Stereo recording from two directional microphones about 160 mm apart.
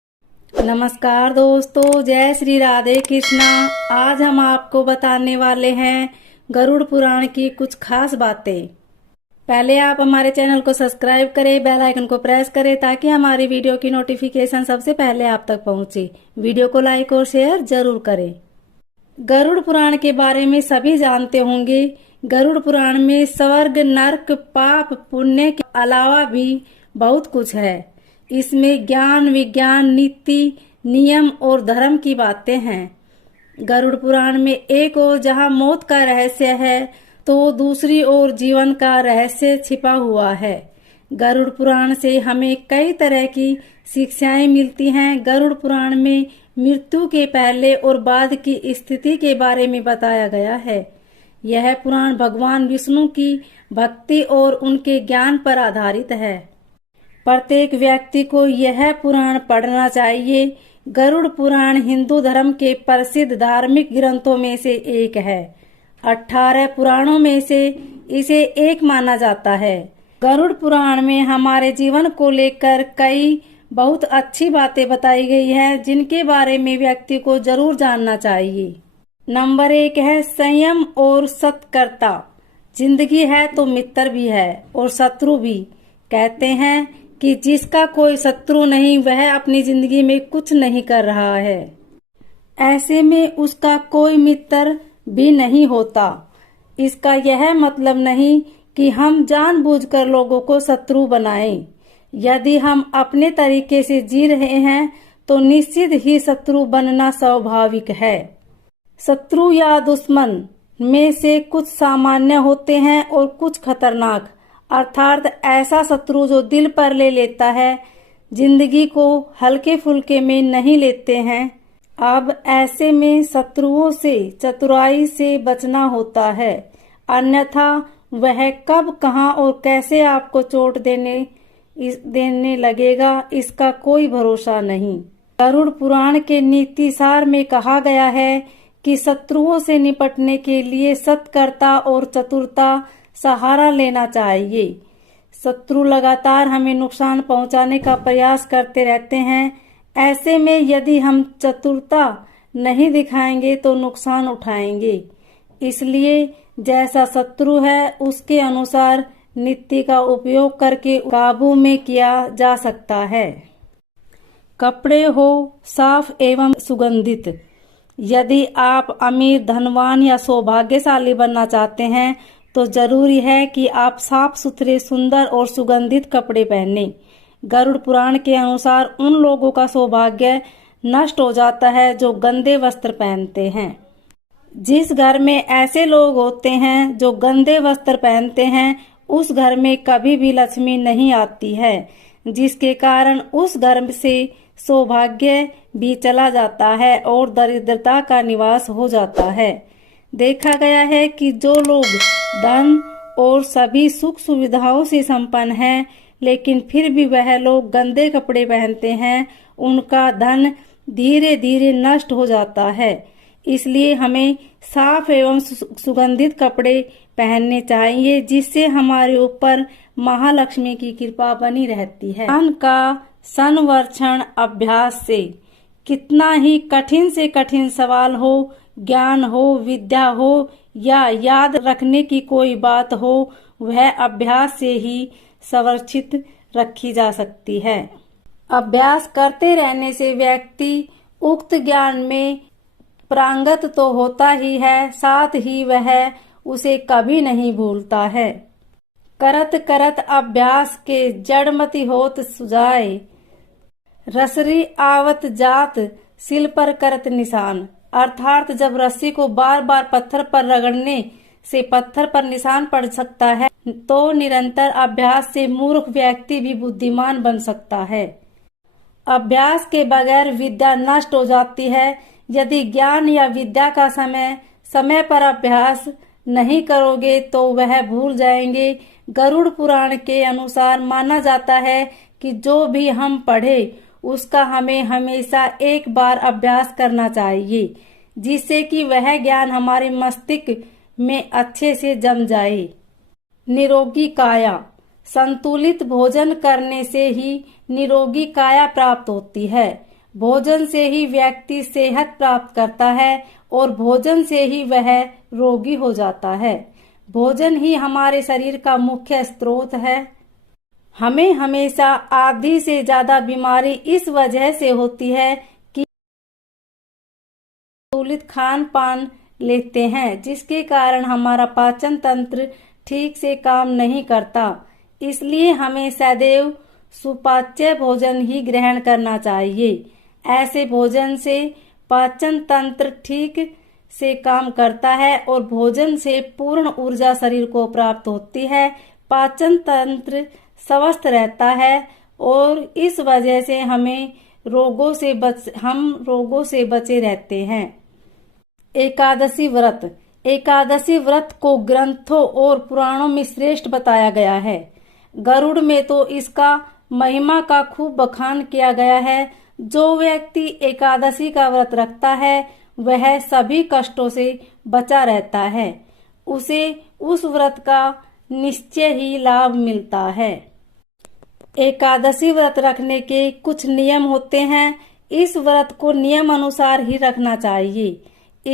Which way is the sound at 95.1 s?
40° left (ahead or behind).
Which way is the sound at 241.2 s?
30° left (ahead or behind).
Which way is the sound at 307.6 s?
45° left (ahead or behind).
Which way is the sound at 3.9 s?
50° left (ahead or behind).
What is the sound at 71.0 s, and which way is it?
Speech, 45° left (ahead or behind).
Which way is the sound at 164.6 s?
40° left (ahead or behind).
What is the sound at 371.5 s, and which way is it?
Speech, 35° left (ahead or behind).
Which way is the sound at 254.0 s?
35° left (ahead or behind).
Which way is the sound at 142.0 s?
35° left (ahead or behind).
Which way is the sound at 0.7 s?
45° left (ahead or behind).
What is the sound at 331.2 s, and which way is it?
Speech, 45° left (ahead or behind).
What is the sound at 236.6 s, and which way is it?
A woman's voice, 45° left (ahead or behind).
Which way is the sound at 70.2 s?
40° left (ahead or behind).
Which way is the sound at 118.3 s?
40° left (ahead or behind).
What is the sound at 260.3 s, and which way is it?
Speech, 40° left (ahead or behind).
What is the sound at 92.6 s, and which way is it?
Speech, 35° left (ahead or behind).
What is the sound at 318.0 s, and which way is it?
Speech, 40° left (ahead or behind).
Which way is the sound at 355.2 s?
35° left (ahead or behind).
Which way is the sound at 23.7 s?
50° left (ahead or behind).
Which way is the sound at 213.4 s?
55° left (ahead or behind).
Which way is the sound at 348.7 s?
35° left (ahead or behind).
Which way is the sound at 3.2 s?
Centre (ahead or behind).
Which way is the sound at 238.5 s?
25° left (ahead or behind).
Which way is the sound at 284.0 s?
45° left (ahead or behind).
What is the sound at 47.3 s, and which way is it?
Speech, 50° left (ahead or behind).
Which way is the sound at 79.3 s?
40° left (ahead or behind).